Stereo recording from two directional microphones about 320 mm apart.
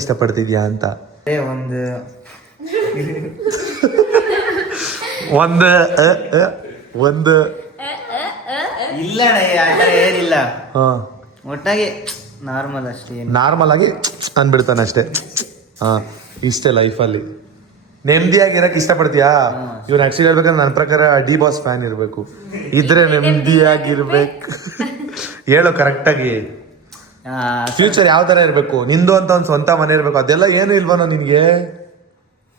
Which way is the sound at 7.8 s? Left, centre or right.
Centre.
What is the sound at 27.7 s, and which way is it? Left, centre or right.
A man's voice, centre.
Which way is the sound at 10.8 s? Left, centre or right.
Centre.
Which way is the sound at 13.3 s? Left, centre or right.
Centre.